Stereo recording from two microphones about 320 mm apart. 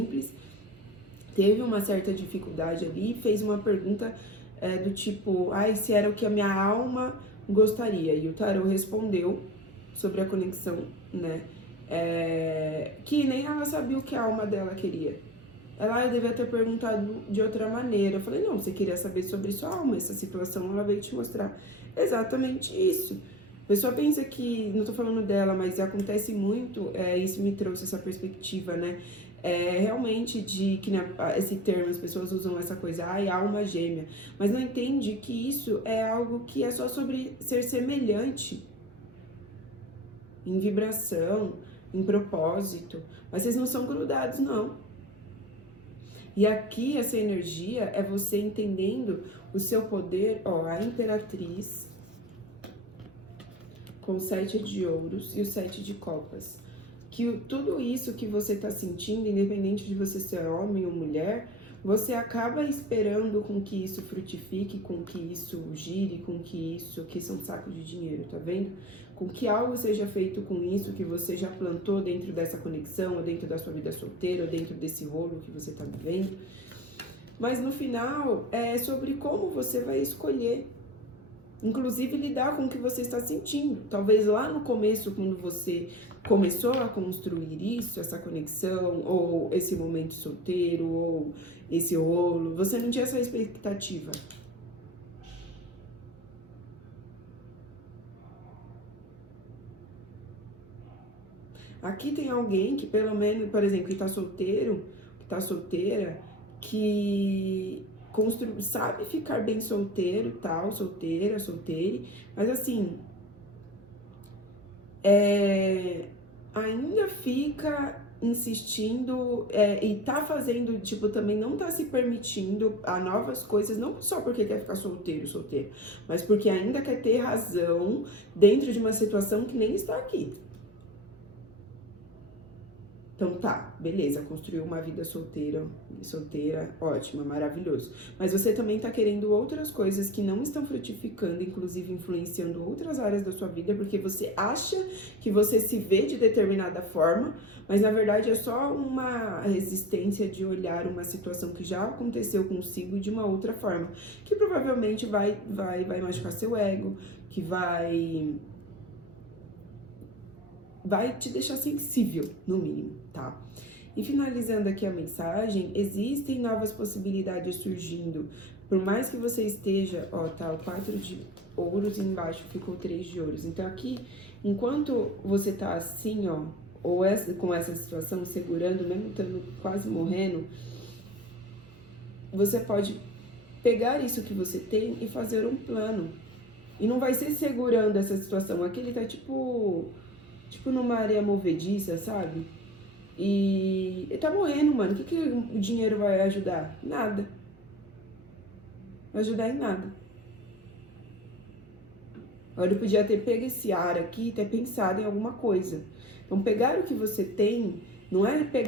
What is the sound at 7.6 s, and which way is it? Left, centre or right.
A woman's voice, centre.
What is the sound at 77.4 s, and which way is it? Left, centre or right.
A woman's voice, centre.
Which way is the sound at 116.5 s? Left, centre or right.
Centre.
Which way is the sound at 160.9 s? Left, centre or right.
Centre.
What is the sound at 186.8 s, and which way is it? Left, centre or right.
A woman's voice, centre.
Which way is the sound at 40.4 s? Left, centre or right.
Centre.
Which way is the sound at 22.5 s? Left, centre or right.
Centre.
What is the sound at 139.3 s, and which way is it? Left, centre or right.
Speech, centre.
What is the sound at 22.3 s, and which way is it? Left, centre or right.
A woman's voice, left.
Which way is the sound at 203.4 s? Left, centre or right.
Centre.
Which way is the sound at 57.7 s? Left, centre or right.
Centre.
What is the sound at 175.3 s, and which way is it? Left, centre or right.
A woman's voice, centre.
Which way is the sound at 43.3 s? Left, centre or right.
Centre.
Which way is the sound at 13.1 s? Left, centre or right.
Centre.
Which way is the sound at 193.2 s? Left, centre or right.
Centre.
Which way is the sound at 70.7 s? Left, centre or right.
Centre.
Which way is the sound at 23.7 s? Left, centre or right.
Centre.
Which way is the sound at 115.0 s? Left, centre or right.
Centre.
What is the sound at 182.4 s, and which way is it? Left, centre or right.
A woman's voice, centre.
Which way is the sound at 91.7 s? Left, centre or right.
Centre.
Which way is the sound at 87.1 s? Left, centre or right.
Centre.